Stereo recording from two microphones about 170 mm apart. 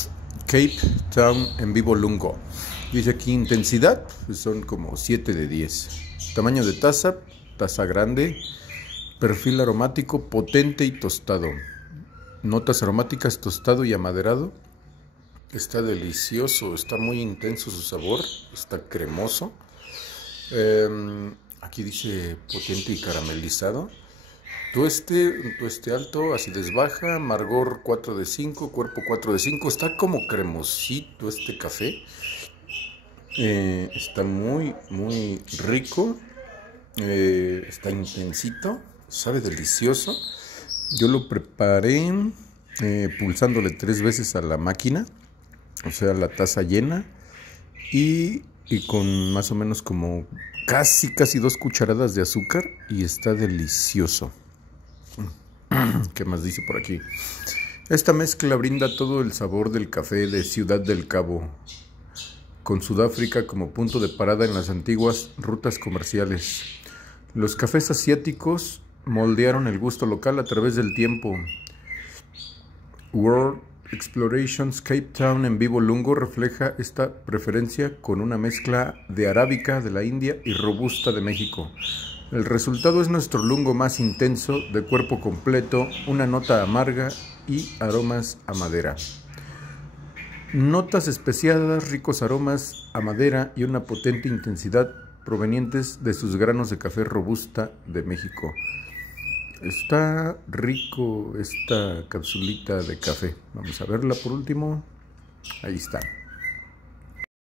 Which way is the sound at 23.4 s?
20° left (ahead or behind).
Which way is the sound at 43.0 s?
20° left (ahead or behind).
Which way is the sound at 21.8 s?
25° left (ahead or behind).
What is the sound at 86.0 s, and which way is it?
Speech, 10° left (ahead or behind).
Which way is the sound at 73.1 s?
10° left (ahead or behind).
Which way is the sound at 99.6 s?
15° left (ahead or behind).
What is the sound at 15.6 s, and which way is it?
Speech, 25° left (ahead or behind).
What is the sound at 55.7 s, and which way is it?
Speech, 10° left (ahead or behind).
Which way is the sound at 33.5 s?
25° left (ahead or behind).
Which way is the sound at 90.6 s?
10° left (ahead or behind).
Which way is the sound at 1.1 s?
25° left (ahead or behind).